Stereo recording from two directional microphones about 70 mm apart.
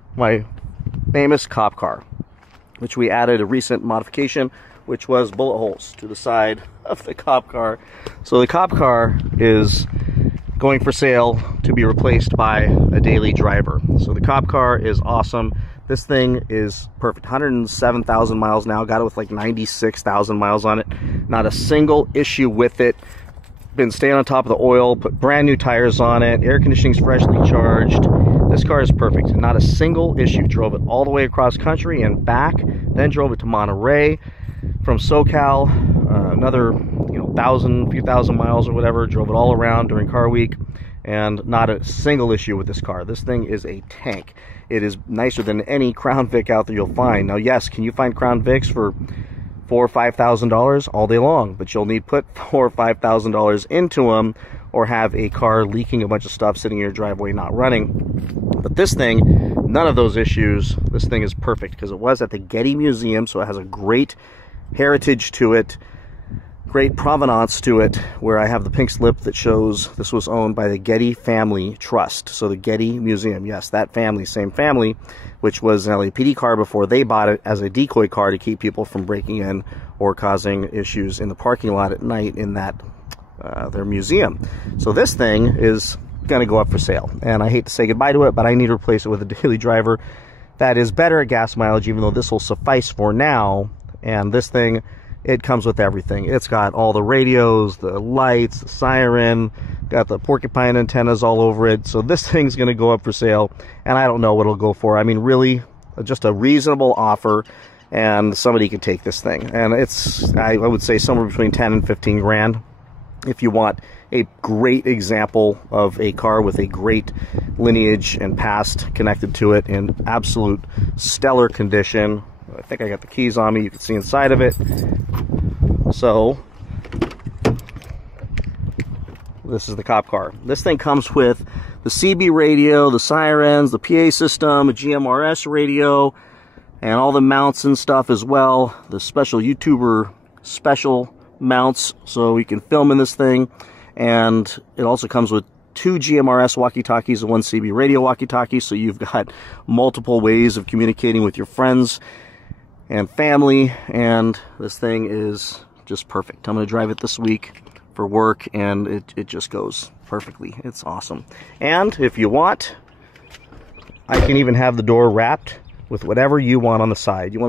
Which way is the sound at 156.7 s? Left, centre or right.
Centre.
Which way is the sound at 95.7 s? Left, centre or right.
Left.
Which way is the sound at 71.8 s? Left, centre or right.
Left.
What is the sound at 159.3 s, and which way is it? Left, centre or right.
Speech, left.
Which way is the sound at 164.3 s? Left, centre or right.
Left.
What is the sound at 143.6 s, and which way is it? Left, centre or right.
Speech, left.